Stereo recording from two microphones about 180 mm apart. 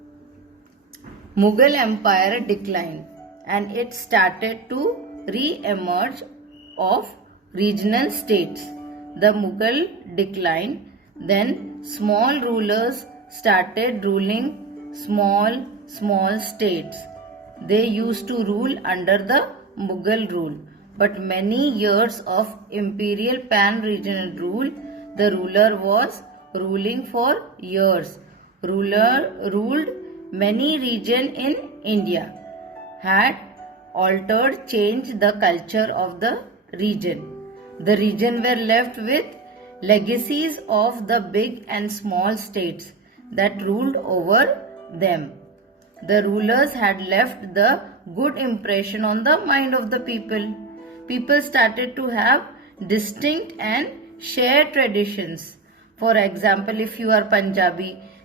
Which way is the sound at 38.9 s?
55° right (ahead or behind).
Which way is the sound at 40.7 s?
55° right (ahead or behind).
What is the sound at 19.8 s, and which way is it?
Speech, 55° right (ahead or behind).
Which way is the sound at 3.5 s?
90° right.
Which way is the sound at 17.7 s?
60° right (ahead or behind).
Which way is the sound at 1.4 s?
50° right (ahead or behind).